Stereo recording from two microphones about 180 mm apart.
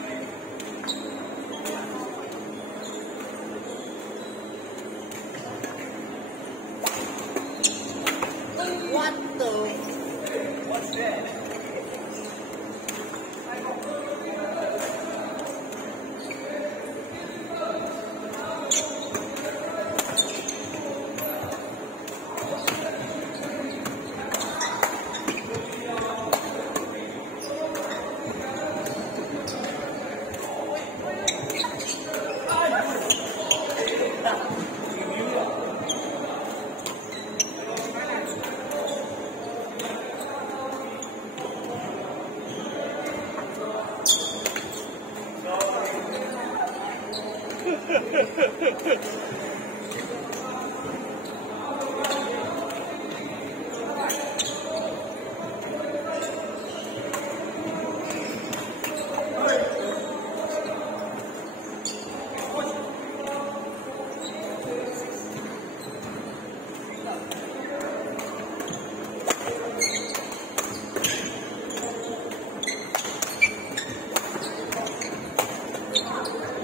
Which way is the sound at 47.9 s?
45° right (ahead or behind).